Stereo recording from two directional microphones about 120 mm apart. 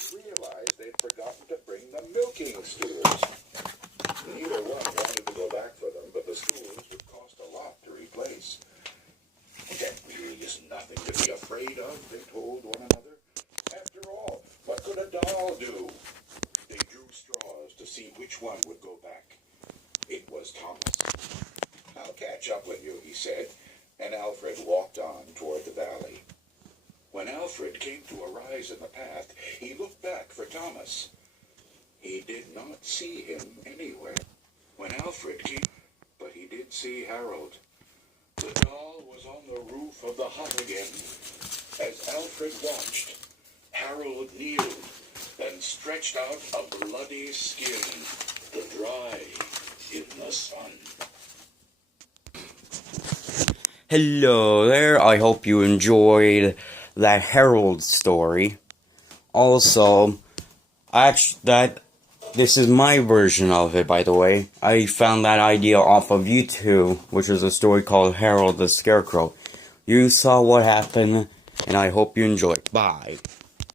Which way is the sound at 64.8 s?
Centre (ahead or behind).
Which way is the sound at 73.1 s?
60° right (ahead or behind).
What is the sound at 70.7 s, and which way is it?
Speech, 40° left (ahead or behind).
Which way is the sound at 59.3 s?
35° left (ahead or behind).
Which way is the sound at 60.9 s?
10° left (ahead or behind).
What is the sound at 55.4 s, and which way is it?
Speech, 10° left (ahead or behind).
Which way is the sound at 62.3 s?
35° left (ahead or behind).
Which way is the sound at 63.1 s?
5° left (ahead or behind).